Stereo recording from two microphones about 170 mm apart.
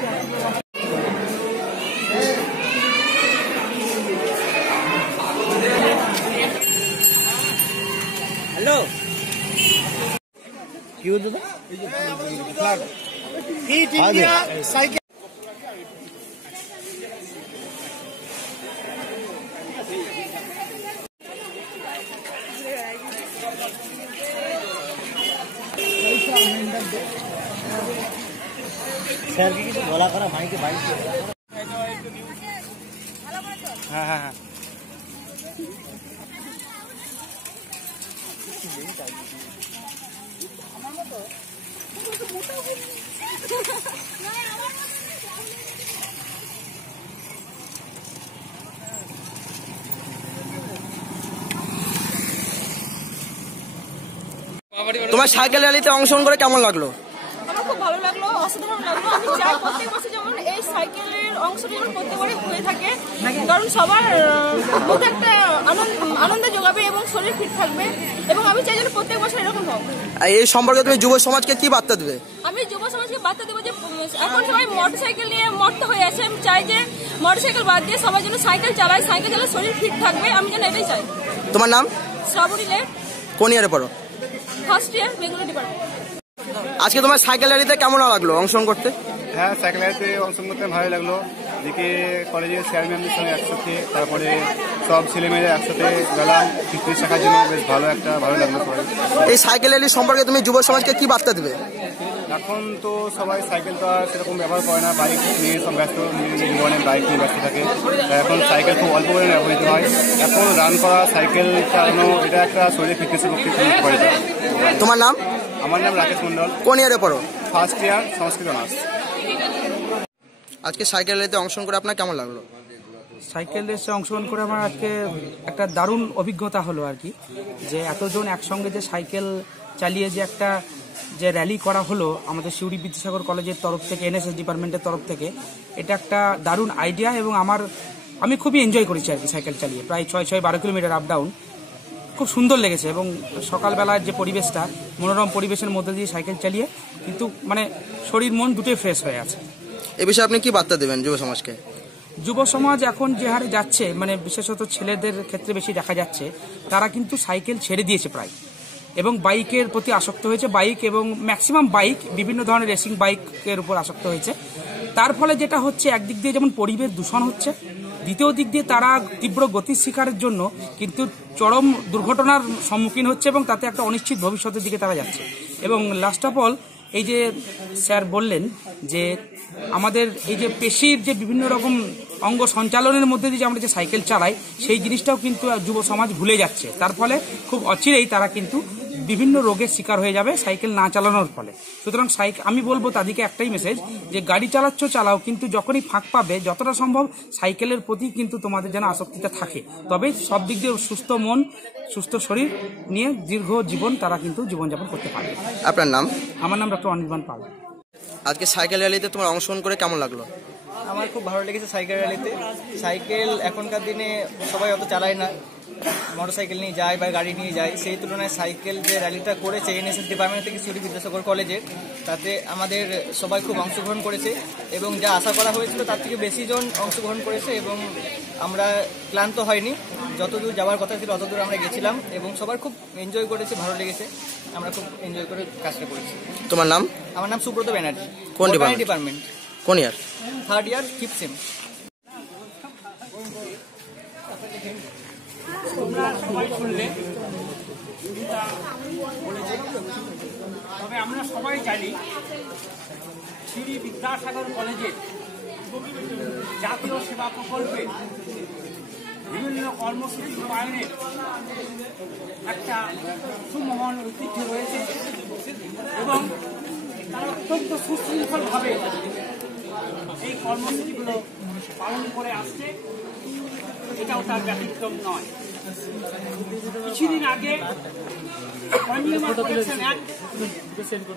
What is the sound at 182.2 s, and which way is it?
A man's voice, 5° left (ahead or behind).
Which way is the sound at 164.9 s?
Centre (ahead or behind).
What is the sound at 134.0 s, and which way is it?
Speech, centre (ahead or behind).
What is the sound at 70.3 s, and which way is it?
A man's voice, 20° left (ahead or behind).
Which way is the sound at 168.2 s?
Centre (ahead or behind).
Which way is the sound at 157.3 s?
Centre (ahead or behind).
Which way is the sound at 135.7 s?
Centre (ahead or behind).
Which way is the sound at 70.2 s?
15° left (ahead or behind).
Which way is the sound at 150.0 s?
Centre (ahead or behind).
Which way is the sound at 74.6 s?
30° left (ahead or behind).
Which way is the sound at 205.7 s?
Centre (ahead or behind).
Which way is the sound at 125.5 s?
5° left (ahead or behind).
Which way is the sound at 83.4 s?
20° left (ahead or behind).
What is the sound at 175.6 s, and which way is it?
A man's voice, centre (ahead or behind).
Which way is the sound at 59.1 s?
Centre (ahead or behind).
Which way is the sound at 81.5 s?
20° left (ahead or behind).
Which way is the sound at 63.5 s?
25° left (ahead or behind).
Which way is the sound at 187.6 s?
Centre (ahead or behind).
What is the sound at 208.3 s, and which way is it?
Speech, centre (ahead or behind).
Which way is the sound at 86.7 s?
5° left (ahead or behind).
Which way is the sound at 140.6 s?
Centre (ahead or behind).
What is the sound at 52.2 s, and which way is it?
Vehicle, 75° left (ahead or behind).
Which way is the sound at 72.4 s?
30° left (ahead or behind).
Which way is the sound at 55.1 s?
5° left (ahead or behind).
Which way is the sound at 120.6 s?
Centre (ahead or behind).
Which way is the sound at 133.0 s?
15° left (ahead or behind).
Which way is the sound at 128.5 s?
Centre (ahead or behind).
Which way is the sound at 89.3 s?
50° left (ahead or behind).